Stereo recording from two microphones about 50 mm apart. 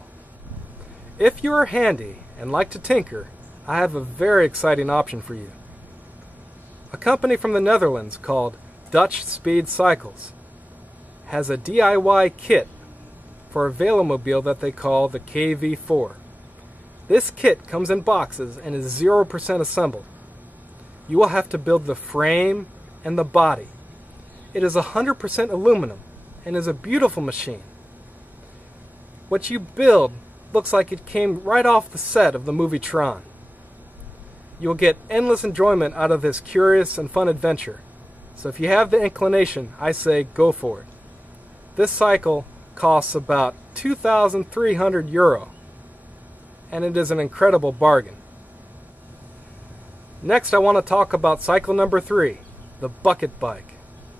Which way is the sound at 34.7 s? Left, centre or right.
Centre.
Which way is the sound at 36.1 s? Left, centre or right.
Centre.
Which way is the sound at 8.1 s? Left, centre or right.
Right.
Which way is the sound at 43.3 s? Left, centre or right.
Centre.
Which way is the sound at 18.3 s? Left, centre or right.
Right.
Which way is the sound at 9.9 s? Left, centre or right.
Right.